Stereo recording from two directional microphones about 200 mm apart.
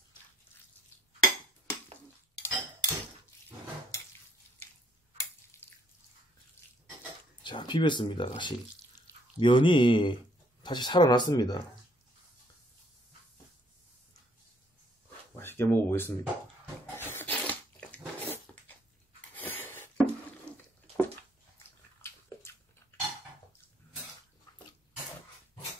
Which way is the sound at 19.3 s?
10° left (ahead or behind).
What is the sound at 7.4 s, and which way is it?
Speech, 25° left (ahead or behind).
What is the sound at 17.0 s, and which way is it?
Dog, 10° left (ahead or behind).